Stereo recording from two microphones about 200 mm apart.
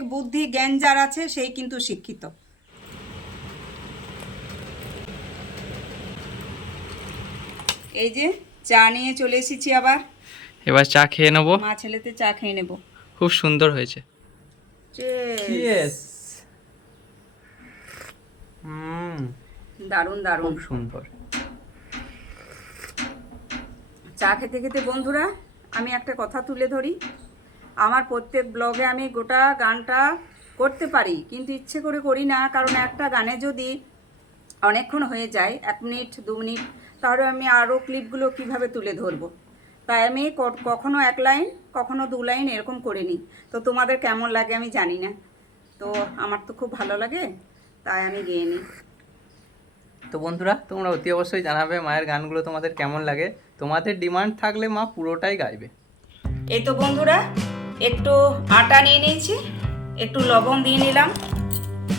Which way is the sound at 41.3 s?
15° right (ahead or behind).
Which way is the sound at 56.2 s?
Centre (ahead or behind).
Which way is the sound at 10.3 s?
5° right (ahead or behind).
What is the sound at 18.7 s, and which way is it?
Speech, centre (ahead or behind).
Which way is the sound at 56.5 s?
10° right (ahead or behind).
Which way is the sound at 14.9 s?
10° right (ahead or behind).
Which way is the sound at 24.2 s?
15° right (ahead or behind).